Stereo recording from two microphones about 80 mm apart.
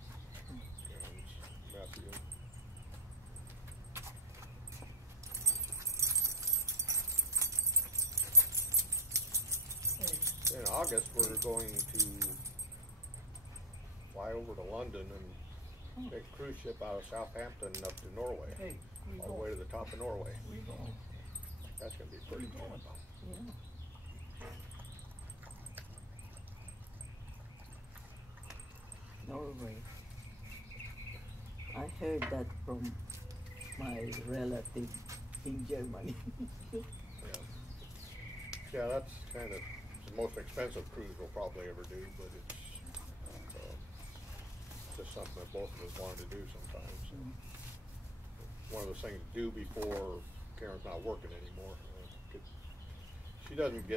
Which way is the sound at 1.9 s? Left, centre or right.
Right.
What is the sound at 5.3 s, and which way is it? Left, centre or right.
Keys jangling, right.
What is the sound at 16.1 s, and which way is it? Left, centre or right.
Speech, centre.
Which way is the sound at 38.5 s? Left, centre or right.
Centre.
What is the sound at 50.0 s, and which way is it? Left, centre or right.
Speech, centre.